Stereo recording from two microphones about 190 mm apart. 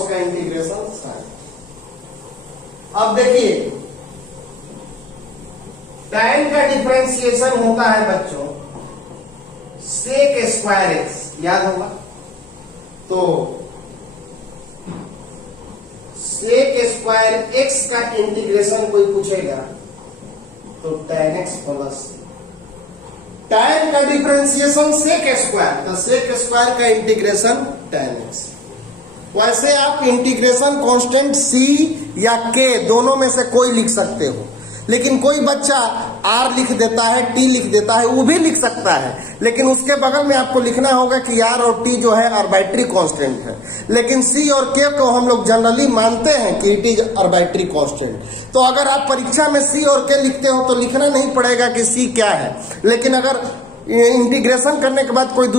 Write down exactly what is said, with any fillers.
का integration sign. अब देखिए tan का डिफरेंशिएशन होता है बच्चों सेक स्क्वायर एक्स, याद होगा। तो सेक स्क्वायर एक्स का इंटीग्रेशन कोई पूछेगा तो tan एक्स प्लस tan का डिफरेंशिएशन सेक स्क्वायर, तो सेक स्क्वायर का इंटीग्रेशन tan एक्स। वैसे आप इंटीग्रेशन कांस्टेंट c या k दोनों में से कोई लिख सकते हो, लेकिन कोई बच्चा r लिख देता है, t लिख देता है, वो भी लिख सकता है, लेकिन उसके बगल में आपको लिखना होगा कि r और t जो है आर्बिट्री कांस्टेंट है। लेकिन c और k को हम लोग जनरली मानते हैं कि इट इज आर्बिट्री कांस्टेंट। तो अगर आप परीक्षा में c और k लिखते हो तो लिखना नहीं पड़ेगा कि c क्या है, लेकिन अगर इंटीग्रेशन करने के बाद कोई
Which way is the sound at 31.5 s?
15° right (ahead or behind).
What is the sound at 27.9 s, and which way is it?
Speech, 50° right (ahead or behind).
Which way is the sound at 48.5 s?
20° right (ahead or behind).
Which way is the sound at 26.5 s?
70° right (ahead or behind).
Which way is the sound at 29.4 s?
45° right (ahead or behind).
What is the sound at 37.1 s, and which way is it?
A man's voice, 20° right (ahead or behind).